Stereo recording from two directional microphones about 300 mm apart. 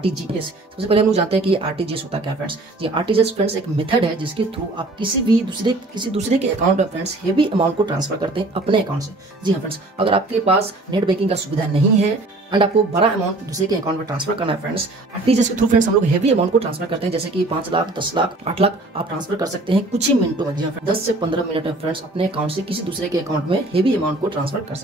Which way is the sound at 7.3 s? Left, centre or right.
Centre.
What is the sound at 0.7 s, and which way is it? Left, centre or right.
Speech, centre.